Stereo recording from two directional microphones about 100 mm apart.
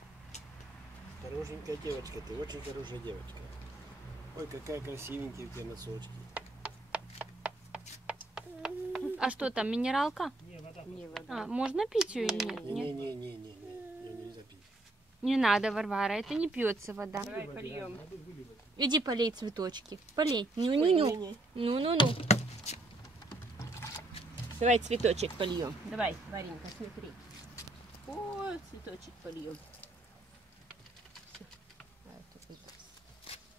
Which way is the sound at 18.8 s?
45° right (ahead or behind).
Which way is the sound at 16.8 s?
25° right (ahead or behind).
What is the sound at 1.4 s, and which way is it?
Speech, 35° right (ahead or behind).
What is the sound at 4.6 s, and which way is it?
Speech, 25° right (ahead or behind).